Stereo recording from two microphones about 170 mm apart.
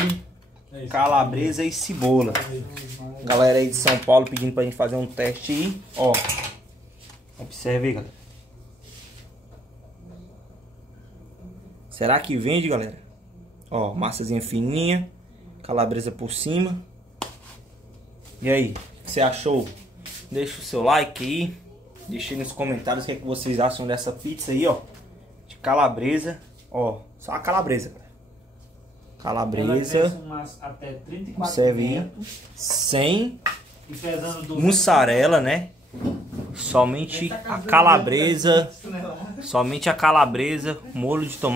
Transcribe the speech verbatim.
calabresa e cebola. Galera aí de São Paulo pedindo pra gente fazer um teste aí, ó. Observe aí, galera. Será que vende, galera? Ó, massazinha fininha, calabresa por cima. E aí, o que você achou? Deixa o seu like aí. Deixa aí nos comentários o que é que vocês acham dessa pizza aí, ó. De calabresa. Ó, só a calabresa, galera. Calabresa. Umas até trinta e quatro centímetros. Sem mussarela, né? Somente a calabresa. Somente a calabresa, molho de tomate.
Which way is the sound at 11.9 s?
35° right (ahead or behind).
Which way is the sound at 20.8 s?
Centre (ahead or behind).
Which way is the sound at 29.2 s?
25° right (ahead or behind).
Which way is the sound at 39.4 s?
Centre (ahead or behind).